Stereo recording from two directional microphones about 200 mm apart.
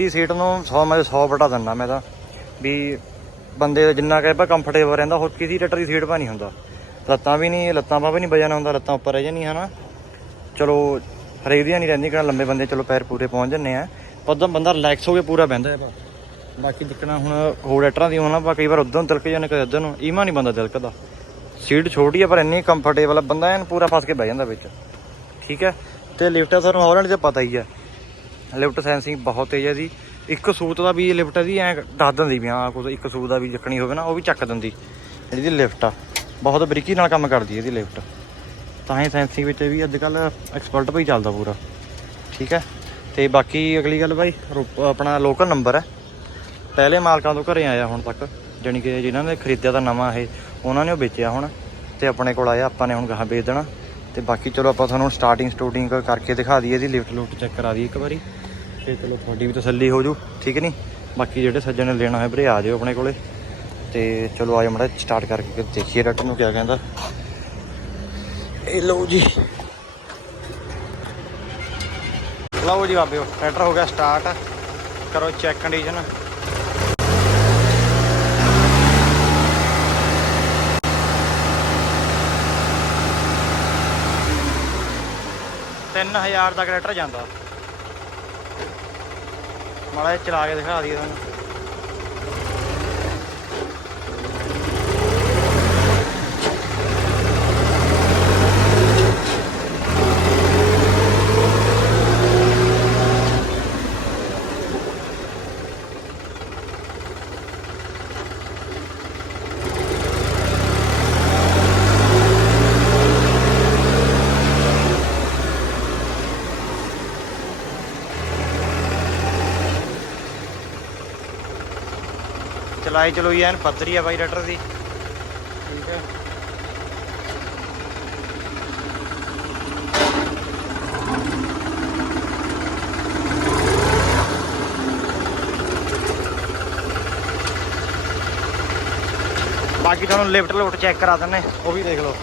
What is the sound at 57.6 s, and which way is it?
Speech, centre (ahead or behind).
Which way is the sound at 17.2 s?
Centre (ahead or behind).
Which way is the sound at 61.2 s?
Centre (ahead or behind).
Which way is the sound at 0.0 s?
15° left (ahead or behind).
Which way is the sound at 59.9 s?
15° left (ahead or behind).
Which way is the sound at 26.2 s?
25° left (ahead or behind).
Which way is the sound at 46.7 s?
30° left (ahead or behind).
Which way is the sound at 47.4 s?
Centre (ahead or behind).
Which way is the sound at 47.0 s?
15° left (ahead or behind).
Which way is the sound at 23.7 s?
10° left (ahead or behind).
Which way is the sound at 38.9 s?
10° right (ahead or behind).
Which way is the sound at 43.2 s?
Centre (ahead or behind).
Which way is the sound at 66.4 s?
30° left (ahead or behind).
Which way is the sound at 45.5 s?
15° left (ahead or behind).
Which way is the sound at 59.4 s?
Centre (ahead or behind).